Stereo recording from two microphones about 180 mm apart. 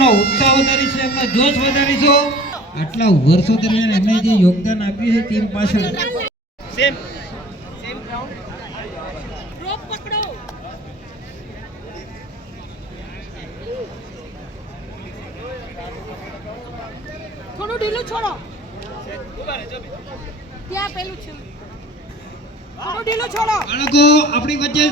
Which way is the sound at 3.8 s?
85° left.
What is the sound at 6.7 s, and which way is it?
Speech, 90° left.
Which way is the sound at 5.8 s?
75° left (ahead or behind).